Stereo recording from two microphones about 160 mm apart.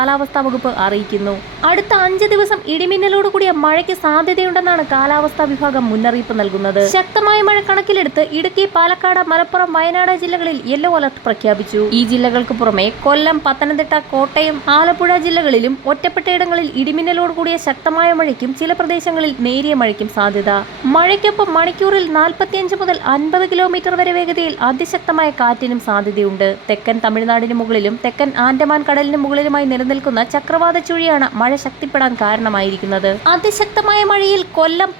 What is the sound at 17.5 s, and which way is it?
A woman's voice, 30° right (ahead or behind).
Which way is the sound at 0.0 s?
30° right (ahead or behind).